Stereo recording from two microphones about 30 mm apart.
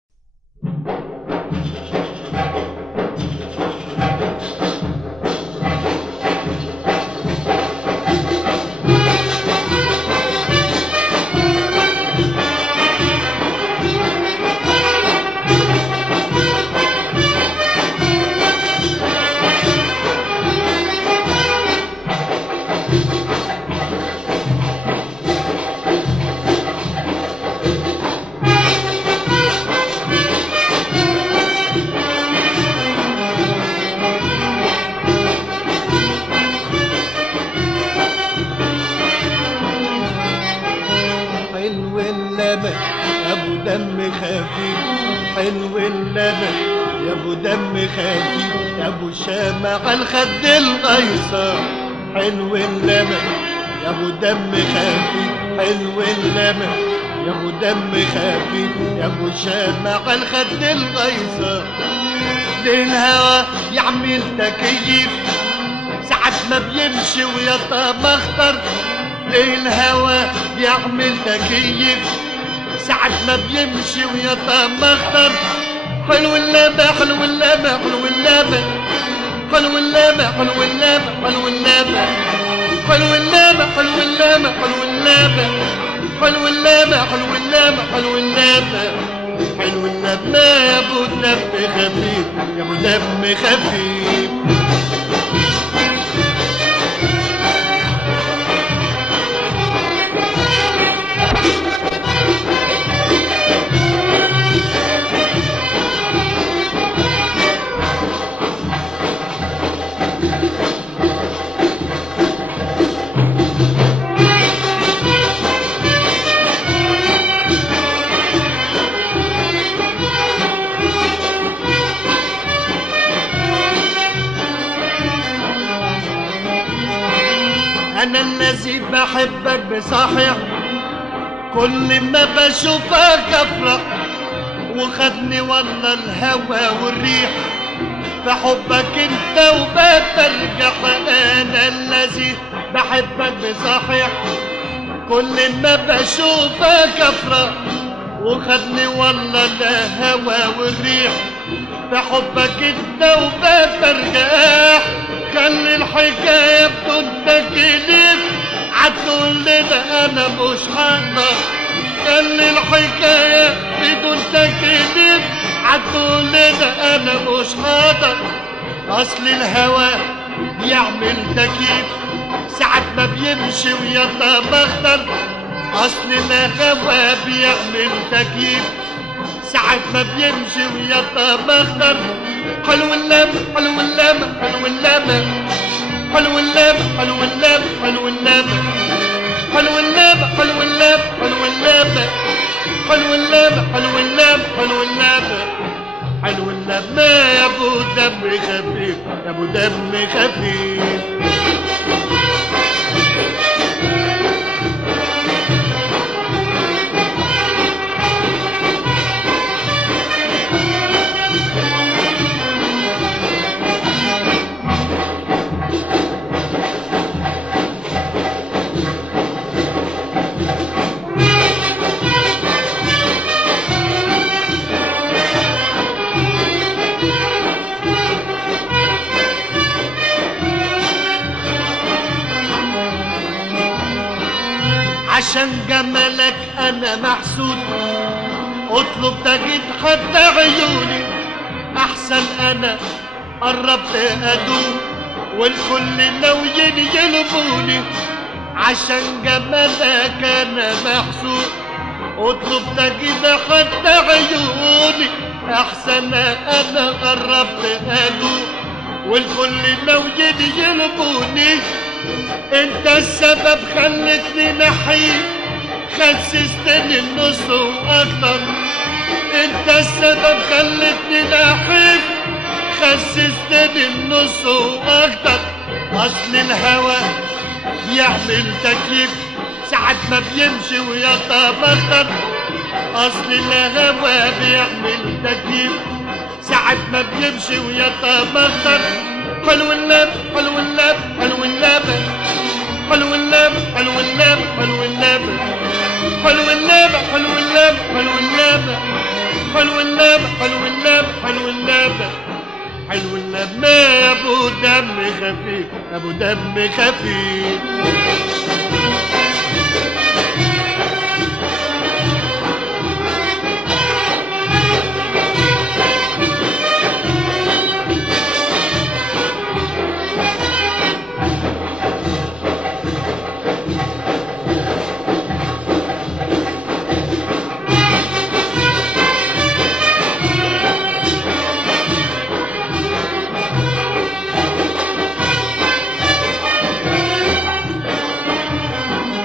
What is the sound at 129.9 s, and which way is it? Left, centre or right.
Speech, right.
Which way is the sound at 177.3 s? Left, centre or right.
Right.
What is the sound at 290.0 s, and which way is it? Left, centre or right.
Speech, right.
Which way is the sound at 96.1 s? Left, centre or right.
Right.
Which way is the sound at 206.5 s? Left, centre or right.
Right.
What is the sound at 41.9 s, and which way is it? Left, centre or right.
Music, right.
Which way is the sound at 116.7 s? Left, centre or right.
Right.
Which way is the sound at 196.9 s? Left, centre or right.
Right.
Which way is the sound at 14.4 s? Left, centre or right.
Right.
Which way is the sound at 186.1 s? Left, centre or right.
Right.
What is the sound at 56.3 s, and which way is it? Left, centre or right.
Music, right.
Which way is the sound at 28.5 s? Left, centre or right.
Right.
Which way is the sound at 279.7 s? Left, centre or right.
Right.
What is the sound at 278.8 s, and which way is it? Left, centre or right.
Speech, right.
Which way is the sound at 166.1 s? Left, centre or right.
Right.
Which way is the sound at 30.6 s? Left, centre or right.
Right.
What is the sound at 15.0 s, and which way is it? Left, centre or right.
Music, right.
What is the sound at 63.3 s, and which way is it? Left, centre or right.
Music, right.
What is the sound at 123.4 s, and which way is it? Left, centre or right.
Music, right.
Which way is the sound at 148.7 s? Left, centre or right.
Right.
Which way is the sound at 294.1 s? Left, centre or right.
Right.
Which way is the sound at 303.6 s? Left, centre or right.
Right.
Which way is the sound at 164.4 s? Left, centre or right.
Right.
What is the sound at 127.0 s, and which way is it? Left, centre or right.
Music, right.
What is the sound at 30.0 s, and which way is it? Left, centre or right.
Music, right.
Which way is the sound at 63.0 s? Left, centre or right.
Right.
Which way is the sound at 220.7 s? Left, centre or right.
Right.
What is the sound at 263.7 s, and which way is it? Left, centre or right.
Music, right.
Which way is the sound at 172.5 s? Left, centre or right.
Right.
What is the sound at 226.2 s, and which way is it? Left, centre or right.
Music, right.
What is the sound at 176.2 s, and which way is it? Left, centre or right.
Music, right.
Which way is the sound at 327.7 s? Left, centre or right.
Right.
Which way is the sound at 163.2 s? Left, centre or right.
Right.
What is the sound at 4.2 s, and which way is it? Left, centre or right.
Music, right.